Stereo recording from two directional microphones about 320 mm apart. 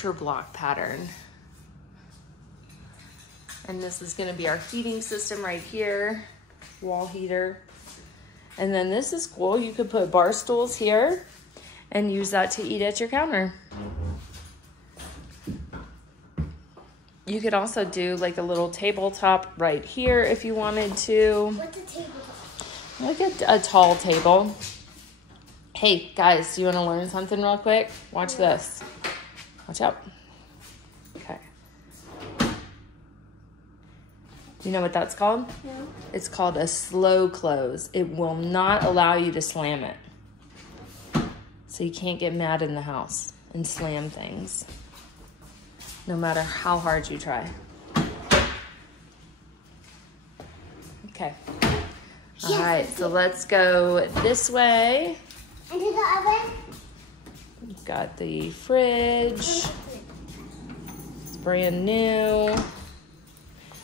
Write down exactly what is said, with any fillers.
block pattern. And this is gonna be our heating system right here, wall heater. And then this is cool. You could put bar stools here and use that to eat at your counter. You could also do like a little tabletop right here if you wanted to. What's a tabletop? Like a, a tall table. Hey guys, do you want to learn something real quick? Watch this. Watch out. Okay. You know what that's called? No. It's called a slow close. It will not allow you to slam it. So you can't get mad in the house and slam things, no matter how hard you try. Okay. All right, so let's go this way. Into the oven. We've got the fridge. It's brand new.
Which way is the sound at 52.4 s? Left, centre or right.
Centre.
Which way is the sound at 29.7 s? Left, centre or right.
Centre.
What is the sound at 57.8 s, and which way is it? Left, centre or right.
A woman's voice, centre.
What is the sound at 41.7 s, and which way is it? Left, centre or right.
A woman's voice, centre.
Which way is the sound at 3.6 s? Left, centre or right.
Centre.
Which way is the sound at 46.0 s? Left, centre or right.
Centre.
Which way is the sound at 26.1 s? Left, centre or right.
Centre.